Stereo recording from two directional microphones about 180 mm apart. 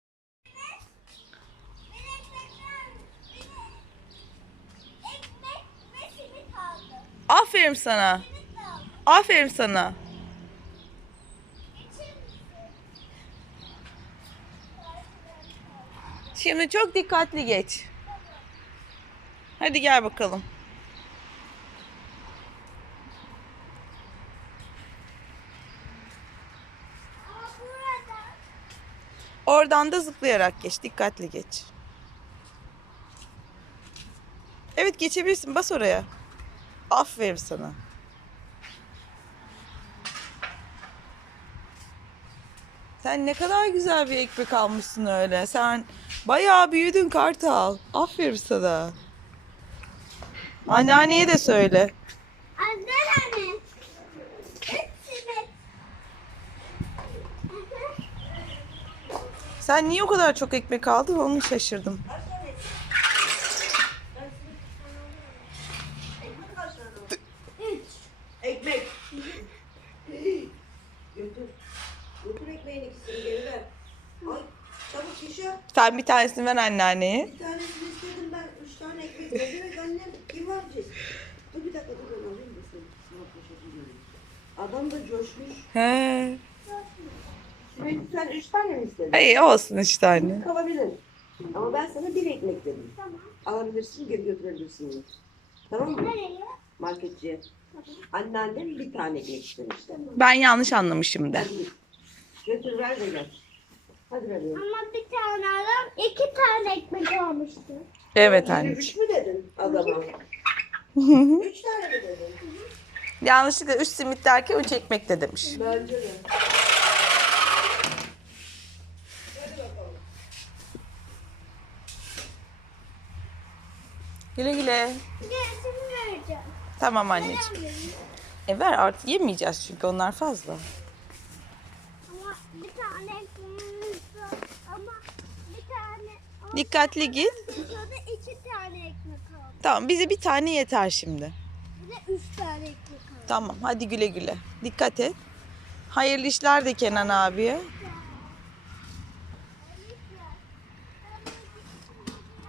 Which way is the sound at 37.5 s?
15° right (ahead or behind).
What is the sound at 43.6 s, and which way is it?
Speech, 15° right (ahead or behind).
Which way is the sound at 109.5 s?
45° left (ahead or behind).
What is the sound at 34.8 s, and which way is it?
Speech, centre (ahead or behind).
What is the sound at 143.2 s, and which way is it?
A woman's voice, centre (ahead or behind).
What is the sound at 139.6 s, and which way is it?
A woman's voice, centre (ahead or behind).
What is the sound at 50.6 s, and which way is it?
Speech, 5° left (ahead or behind).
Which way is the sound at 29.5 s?
5° right (ahead or behind).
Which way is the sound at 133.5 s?
5° right (ahead or behind).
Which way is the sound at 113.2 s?
10° left (ahead or behind).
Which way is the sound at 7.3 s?
10° left (ahead or behind).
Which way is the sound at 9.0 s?
5° left (ahead or behind).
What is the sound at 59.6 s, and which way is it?
Speech, 5° left (ahead or behind).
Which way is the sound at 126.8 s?
10° left (ahead or behind).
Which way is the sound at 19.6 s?
5° left (ahead or behind).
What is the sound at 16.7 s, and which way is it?
Speech, 15° left (ahead or behind).